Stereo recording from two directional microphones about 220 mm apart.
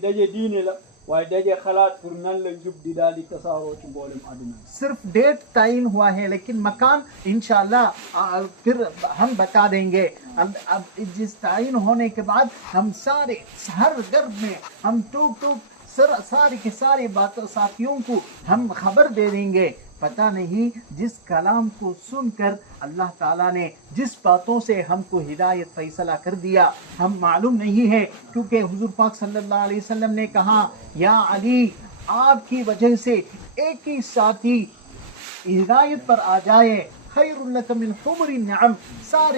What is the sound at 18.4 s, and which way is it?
Speech, 45° right (ahead or behind).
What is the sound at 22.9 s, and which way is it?
Speech, 50° right (ahead or behind).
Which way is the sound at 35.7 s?
45° right (ahead or behind).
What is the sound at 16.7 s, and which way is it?
Speech, 45° right (ahead or behind).